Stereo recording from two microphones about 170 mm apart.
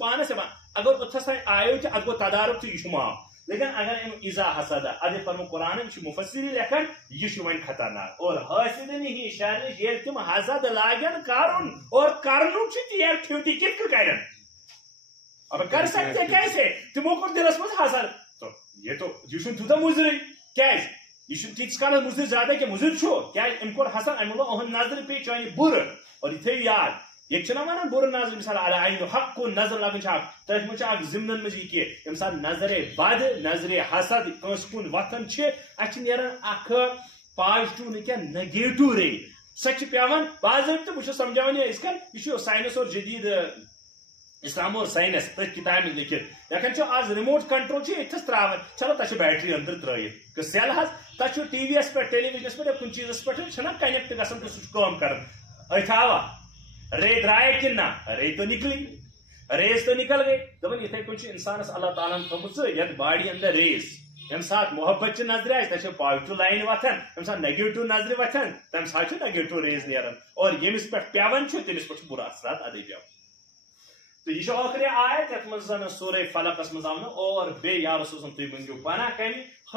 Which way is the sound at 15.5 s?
25° right (ahead or behind).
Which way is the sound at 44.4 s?
25° right (ahead or behind).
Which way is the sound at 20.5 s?
20° right (ahead or behind).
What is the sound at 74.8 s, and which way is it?
A man's voice, 20° right (ahead or behind).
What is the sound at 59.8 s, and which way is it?
Speech, 20° right (ahead or behind).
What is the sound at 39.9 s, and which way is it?
Speech, 25° right (ahead or behind).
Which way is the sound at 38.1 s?
25° right (ahead or behind).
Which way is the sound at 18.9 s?
25° right (ahead or behind).